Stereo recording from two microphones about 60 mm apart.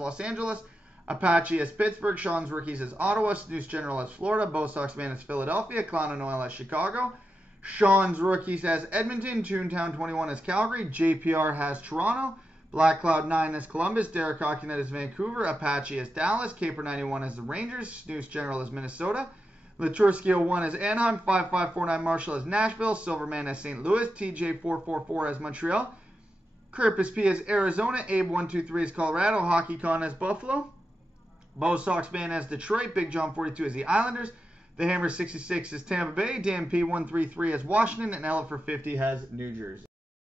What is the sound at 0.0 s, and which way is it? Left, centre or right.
Speech, centre.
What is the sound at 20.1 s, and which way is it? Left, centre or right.
Speech, right.